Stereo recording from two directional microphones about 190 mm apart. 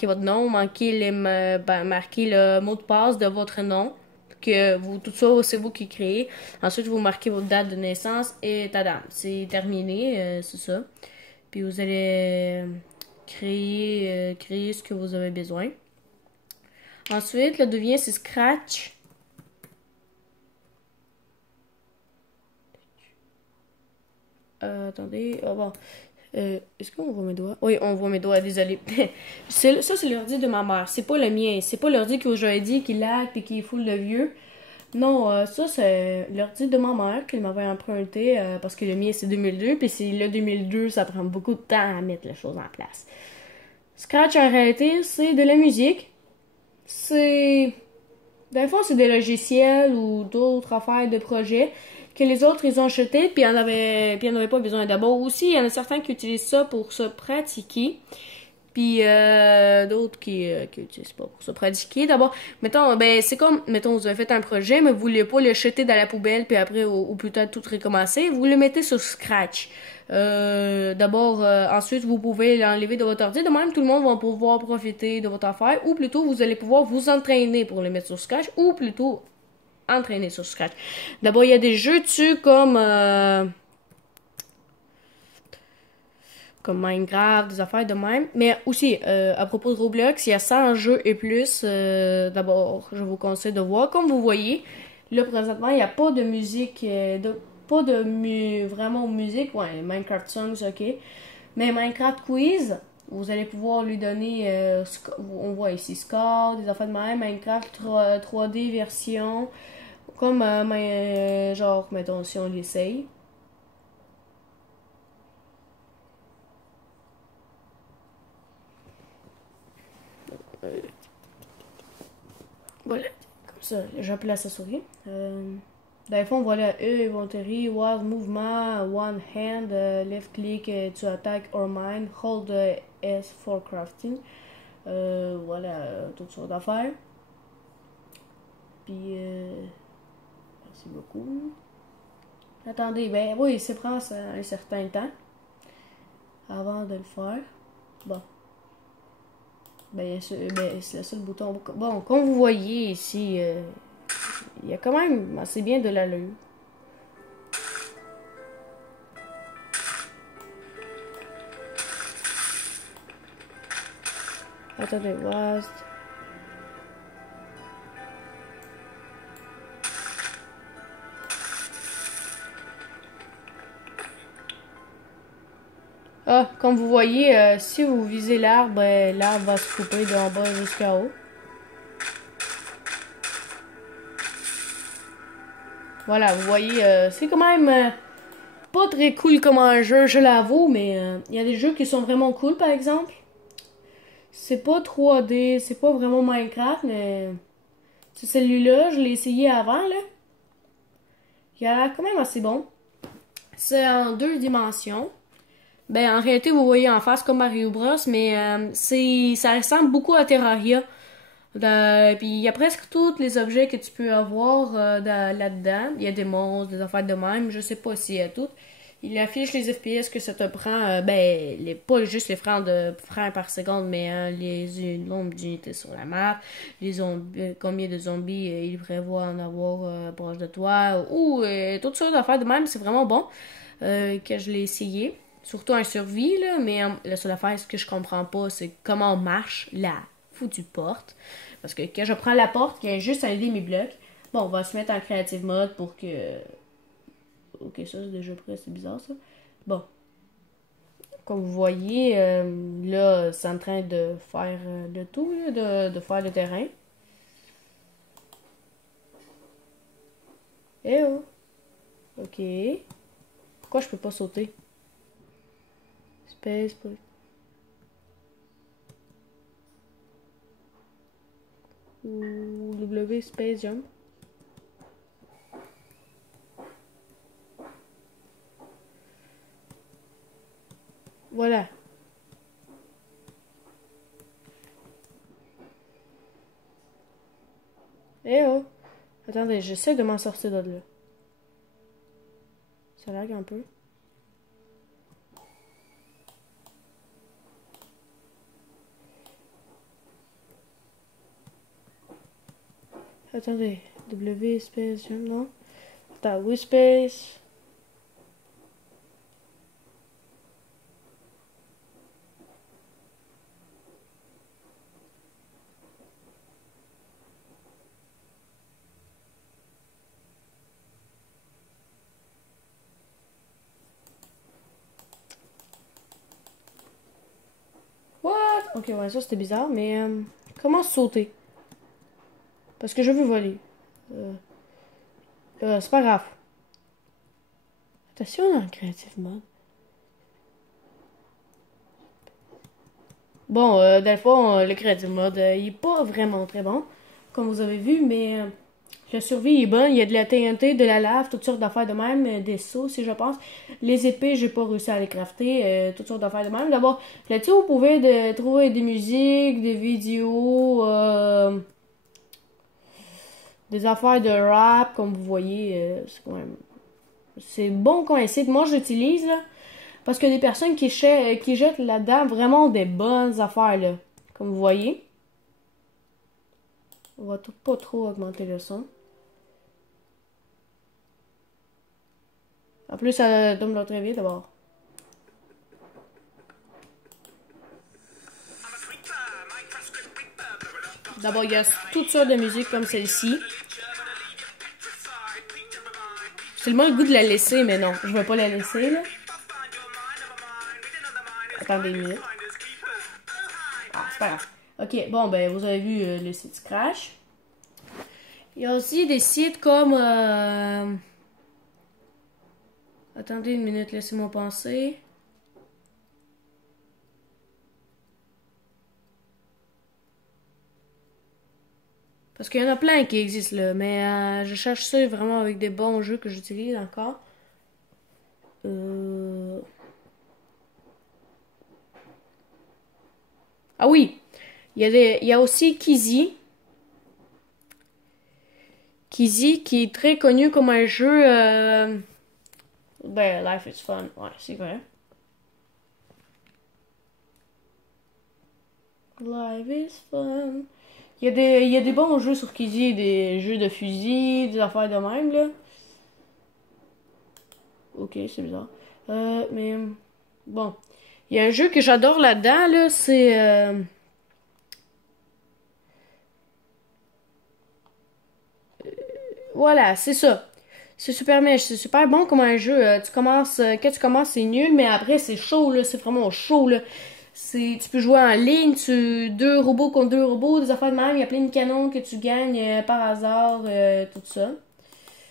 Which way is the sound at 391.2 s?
45° left (ahead or behind).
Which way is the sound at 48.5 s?
40° left (ahead or behind).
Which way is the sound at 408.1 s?
50° left (ahead or behind).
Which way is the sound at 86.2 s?
45° left (ahead or behind).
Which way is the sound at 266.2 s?
45° left (ahead or behind).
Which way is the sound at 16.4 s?
55° left (ahead or behind).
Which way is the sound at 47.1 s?
45° left (ahead or behind).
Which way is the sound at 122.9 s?
50° left (ahead or behind).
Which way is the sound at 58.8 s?
50° left (ahead or behind).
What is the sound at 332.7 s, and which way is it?
Speech, 40° left (ahead or behind).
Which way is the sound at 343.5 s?
40° left (ahead or behind).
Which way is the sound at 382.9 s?
40° left (ahead or behind).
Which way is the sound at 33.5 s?
40° left (ahead or behind).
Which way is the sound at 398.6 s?
10° left (ahead or behind).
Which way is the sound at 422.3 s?
55° left (ahead or behind).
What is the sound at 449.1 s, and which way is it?
Speech, 35° left (ahead or behind).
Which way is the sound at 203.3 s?
50° left (ahead or behind).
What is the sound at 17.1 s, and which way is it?
Speech, 50° left (ahead or behind).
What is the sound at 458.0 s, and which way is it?
A woman's voice, 35° left (ahead or behind).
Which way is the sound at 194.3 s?
40° left (ahead or behind).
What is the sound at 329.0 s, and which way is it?
Speech, 45° left (ahead or behind).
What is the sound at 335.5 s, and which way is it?
Speech, 40° left (ahead or behind).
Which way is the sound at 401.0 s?
15° left (ahead or behind).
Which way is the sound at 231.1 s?
55° left (ahead or behind).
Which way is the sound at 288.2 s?
50° left (ahead or behind).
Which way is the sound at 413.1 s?
55° left (ahead or behind).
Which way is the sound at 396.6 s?
50° left (ahead or behind).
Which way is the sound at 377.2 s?
35° left (ahead or behind).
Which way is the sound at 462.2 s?
50° left (ahead or behind).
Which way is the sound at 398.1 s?
40° left (ahead or behind).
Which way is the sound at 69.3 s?
50° left (ahead or behind).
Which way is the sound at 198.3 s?
40° left (ahead or behind).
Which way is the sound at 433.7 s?
50° left (ahead or behind).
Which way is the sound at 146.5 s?
45° left (ahead or behind).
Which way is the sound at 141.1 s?
40° left (ahead or behind).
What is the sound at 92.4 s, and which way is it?
Speech, 45° left (ahead or behind).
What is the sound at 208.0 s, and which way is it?
Speech, 55° left (ahead or behind).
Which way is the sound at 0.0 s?
50° left (ahead or behind).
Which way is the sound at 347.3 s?
40° left (ahead or behind).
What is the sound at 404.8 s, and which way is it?
Speech, 40° left (ahead or behind).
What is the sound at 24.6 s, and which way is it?
Speech, 50° left (ahead or behind).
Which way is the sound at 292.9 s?
45° left (ahead or behind).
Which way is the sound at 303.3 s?
45° left (ahead or behind).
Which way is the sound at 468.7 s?
50° left (ahead or behind).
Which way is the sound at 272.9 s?
45° left (ahead or behind).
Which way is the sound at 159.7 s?
5° right (ahead or behind).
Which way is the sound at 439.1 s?
50° left (ahead or behind).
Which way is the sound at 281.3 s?
50° left (ahead or behind).